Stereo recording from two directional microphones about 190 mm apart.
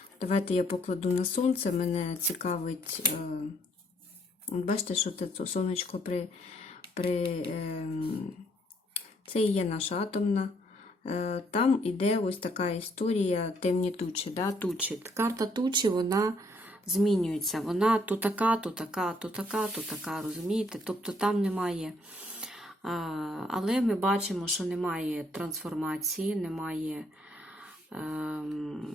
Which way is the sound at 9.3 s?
30° left (ahead or behind).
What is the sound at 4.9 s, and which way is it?
Speech, 35° left (ahead or behind).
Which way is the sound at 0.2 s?
30° left (ahead or behind).